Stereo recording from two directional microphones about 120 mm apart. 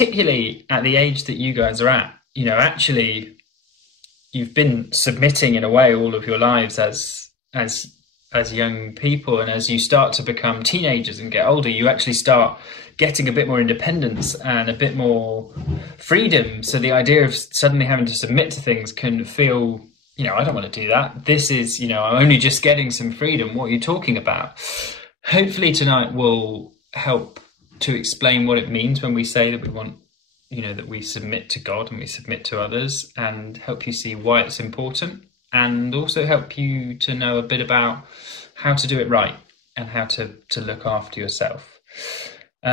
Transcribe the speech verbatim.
particularly at the age that you guys are at, you know, actually you've been submitting in a way all of your lives as as as young people, and as you start to become teenagers and get older, you actually start getting a bit more independence and a bit more freedom. So the idea of suddenly having to submit to things can feel, you know, I don't want to do that. This is, you know, I'm only just getting some freedom. What are you talking about? Hopefully tonight will help to explain what it means when we say that we want, you know, that we submit to God and we submit to others, and help you see why it's important, and also help you to know a bit about how to do it right and how to, to look after yourself.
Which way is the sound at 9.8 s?
30° right (ahead or behind).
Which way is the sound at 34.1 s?
35° right (ahead or behind).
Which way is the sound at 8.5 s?
35° right (ahead or behind).